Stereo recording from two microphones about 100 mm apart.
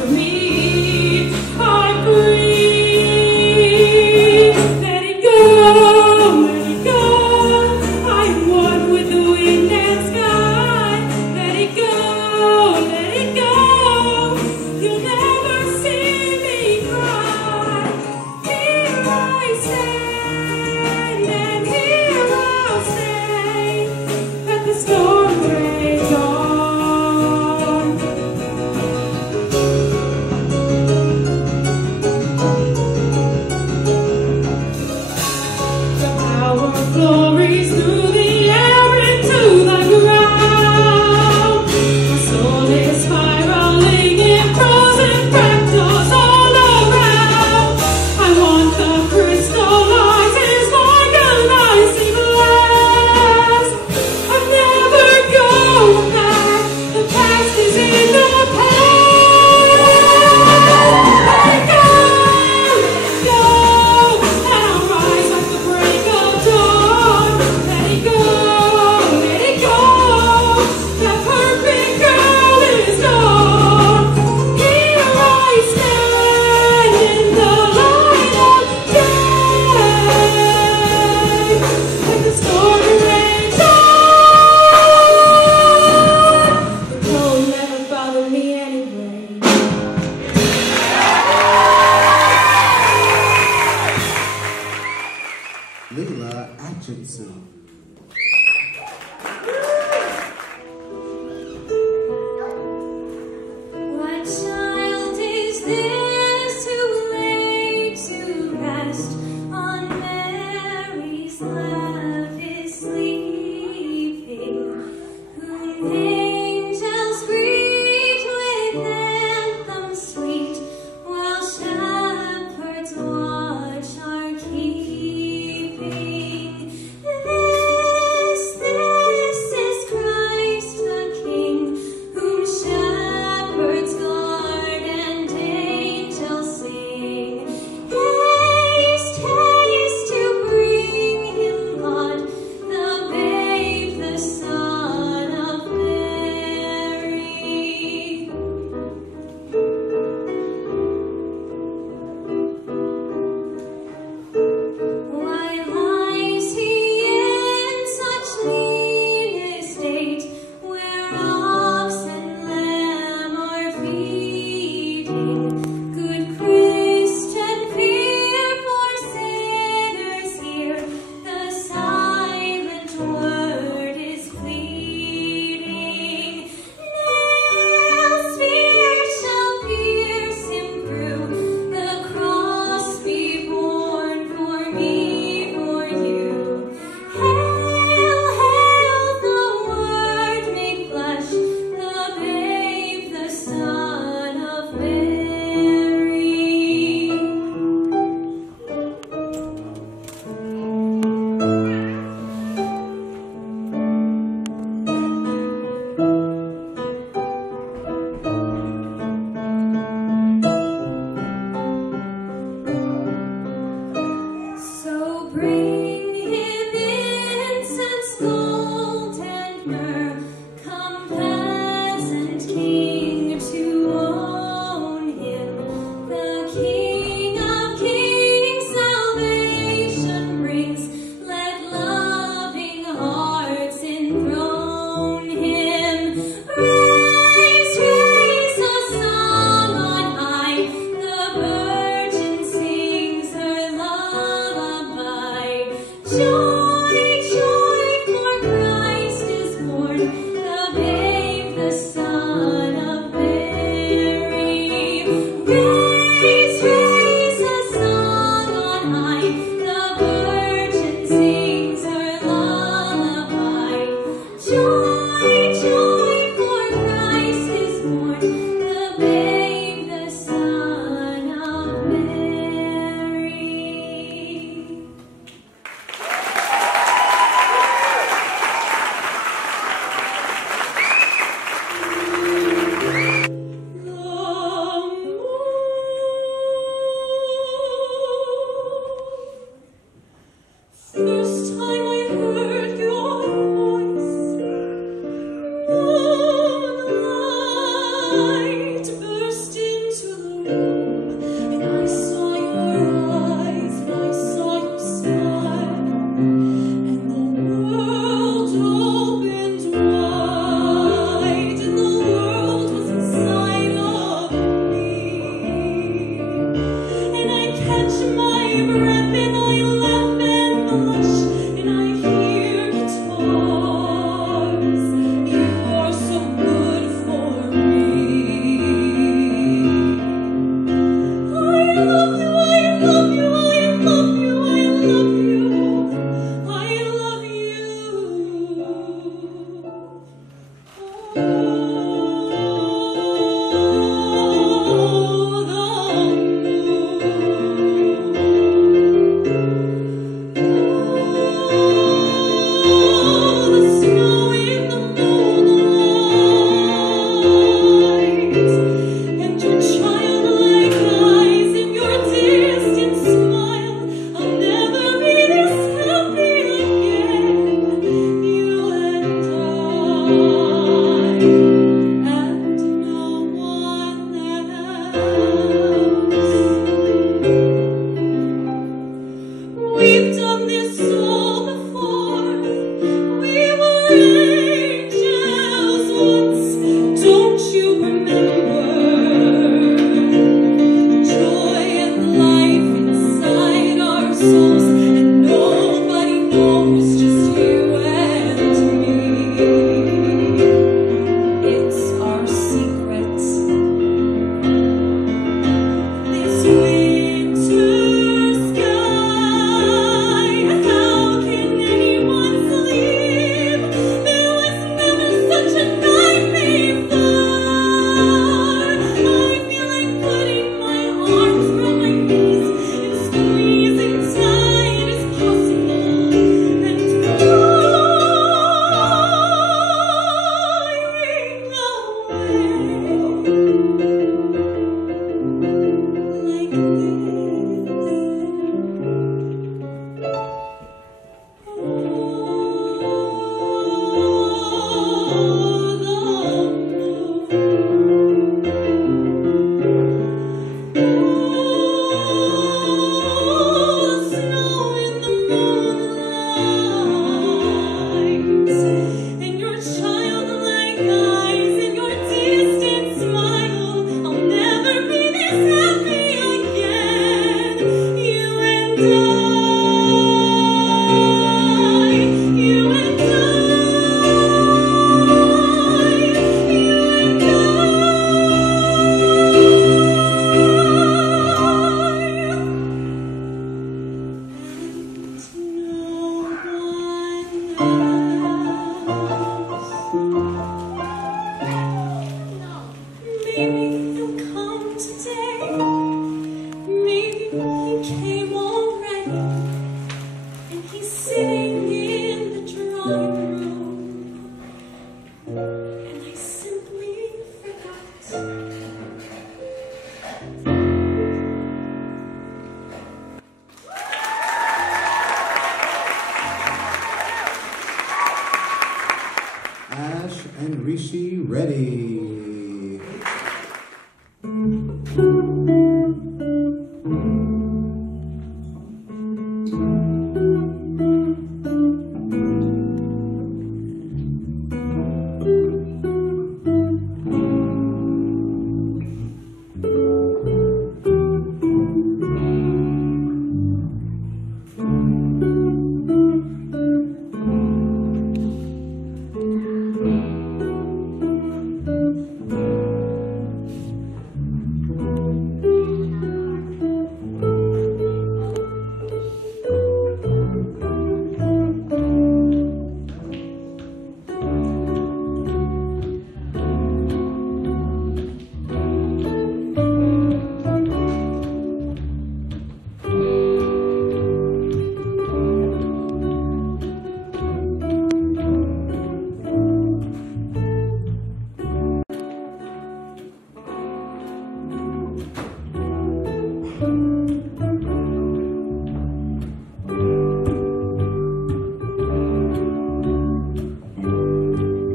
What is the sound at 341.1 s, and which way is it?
Music, 35° right (ahead or behind).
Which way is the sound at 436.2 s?
35° right (ahead or behind).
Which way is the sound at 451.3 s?
30° left (ahead or behind).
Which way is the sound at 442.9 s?
30° left (ahead or behind).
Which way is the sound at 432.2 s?
35° right (ahead or behind).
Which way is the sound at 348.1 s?
35° right (ahead or behind).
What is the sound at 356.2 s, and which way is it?
Music, 30° left (ahead or behind).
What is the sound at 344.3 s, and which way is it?
Music, 35° right (ahead or behind).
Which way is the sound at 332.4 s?
35° right (ahead or behind).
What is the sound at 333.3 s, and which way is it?
Music, 30° right (ahead or behind).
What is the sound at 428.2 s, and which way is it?
Music, 35° right (ahead or behind).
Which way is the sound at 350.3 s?
30° right (ahead or behind).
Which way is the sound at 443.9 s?
30° right (ahead or behind).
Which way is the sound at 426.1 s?
35° right (ahead or behind).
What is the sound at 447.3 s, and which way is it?
Music, 35° right (ahead or behind).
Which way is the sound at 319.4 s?
35° right (ahead or behind).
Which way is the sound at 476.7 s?
30° right (ahead or behind).